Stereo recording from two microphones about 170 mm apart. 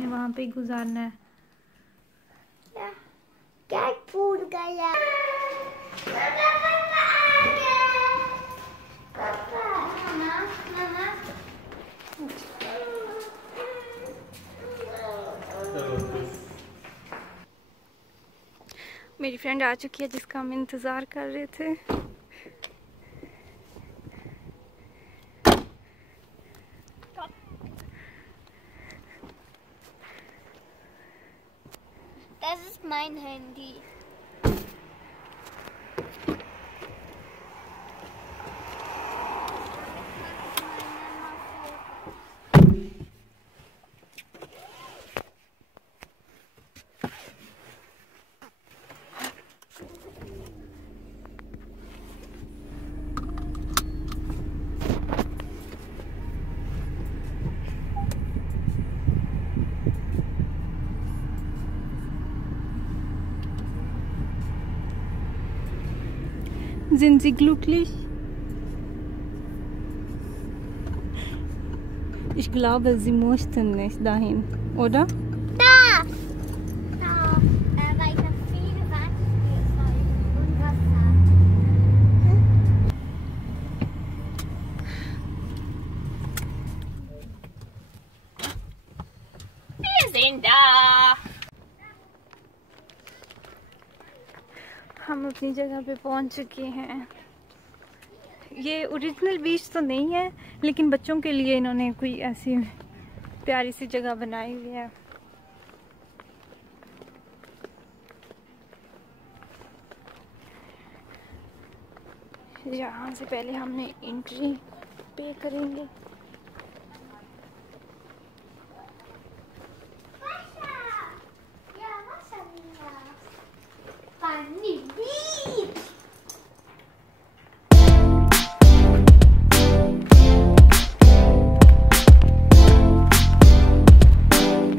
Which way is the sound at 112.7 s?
15° left (ahead or behind).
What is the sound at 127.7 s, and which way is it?
Music, centre (ahead or behind).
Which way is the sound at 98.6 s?
Centre (ahead or behind).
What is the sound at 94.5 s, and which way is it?
Speech, 10° left (ahead or behind).